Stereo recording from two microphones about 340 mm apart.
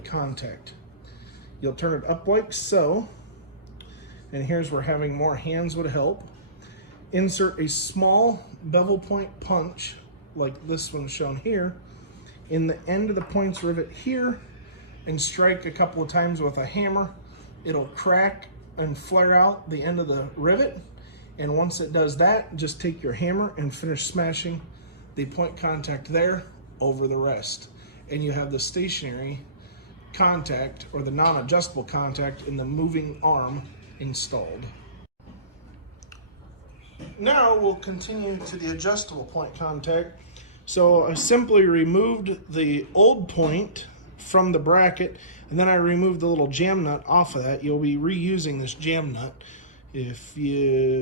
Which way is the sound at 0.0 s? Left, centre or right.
Left.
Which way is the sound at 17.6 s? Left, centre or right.
Left.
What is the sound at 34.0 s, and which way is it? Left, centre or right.
Speech, left.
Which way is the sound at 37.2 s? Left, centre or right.
Centre.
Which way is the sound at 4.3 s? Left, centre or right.
Left.